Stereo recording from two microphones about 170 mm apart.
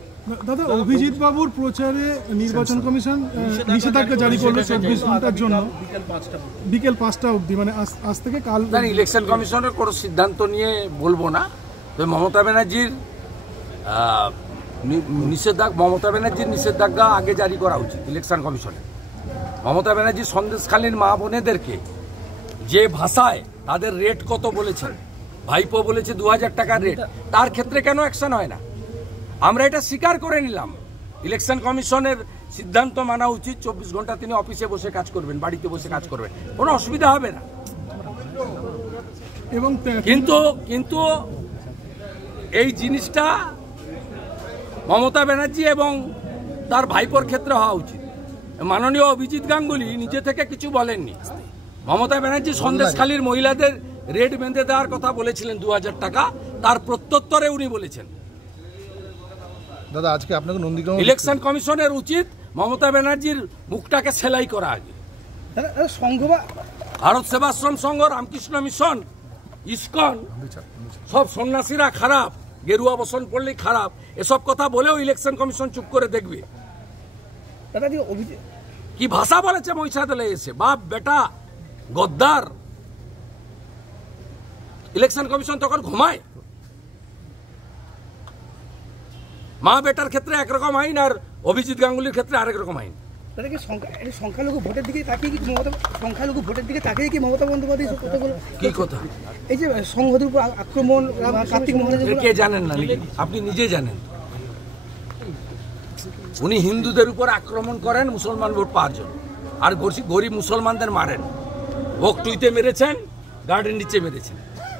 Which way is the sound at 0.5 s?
45° right (ahead or behind).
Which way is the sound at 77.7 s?
60° right (ahead or behind).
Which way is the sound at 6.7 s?
60° right (ahead or behind).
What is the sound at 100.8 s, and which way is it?
Speech, 60° right (ahead or behind).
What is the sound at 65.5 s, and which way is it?
Speech, 55° right (ahead or behind).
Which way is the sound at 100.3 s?
40° right (ahead or behind).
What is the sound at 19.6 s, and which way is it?
Speech, 10° right (ahead or behind).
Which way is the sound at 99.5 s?
65° right (ahead or behind).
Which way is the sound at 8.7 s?
10° right (ahead or behind).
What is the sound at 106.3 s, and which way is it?
A man's voice, 5° right (ahead or behind).